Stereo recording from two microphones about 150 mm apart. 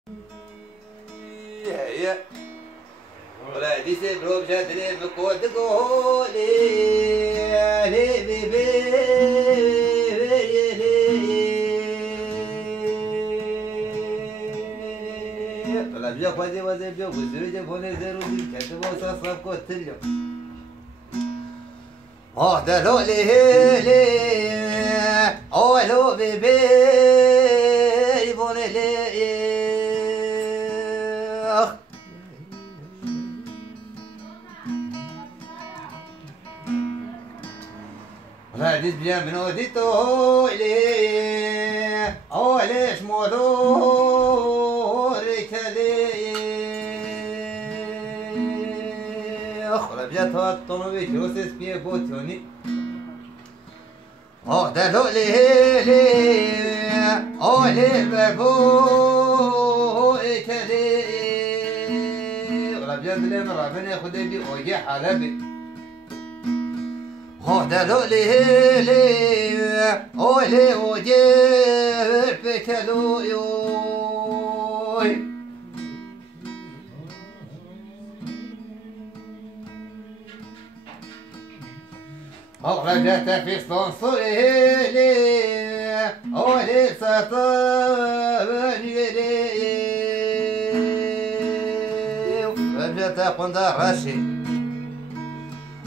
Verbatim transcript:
Yeah. Voilà, dice bro, ya tenemos corte cole, le bebé, le. Voilà, bien quoi dire, vas-y bien, vous savez déjà qu'on est zéro dix, qu'est-ce que ça ça coûte là? Oh, d'accord les les, oh hello bébé, ils vont les les. Radis bienvenudito, ele, oh ele es modo, recale. Hola, bien toi, ton video c'est bien beau, Tony. Oh, d'accord les les, oh les beaux, recale. Hola, bien de l'air, venez خدي بي اوجي حلبي. Oh, d'accord les les, oh les oye, pétalo yo. Oh, رجعت في صنصوري لي, oh les سطان يلي. رجعت قندر رشي.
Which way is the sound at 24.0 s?
5° left (ahead or behind).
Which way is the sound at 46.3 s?
5° left (ahead or behind).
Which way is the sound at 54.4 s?
5° left (ahead or behind).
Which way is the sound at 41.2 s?
5° left (ahead or behind).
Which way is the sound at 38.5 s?
10° left (ahead or behind).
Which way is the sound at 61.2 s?
5° left (ahead or behind).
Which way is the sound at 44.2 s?
10° left (ahead or behind).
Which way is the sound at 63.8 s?
10° left (ahead or behind).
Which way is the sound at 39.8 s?
10° left (ahead or behind).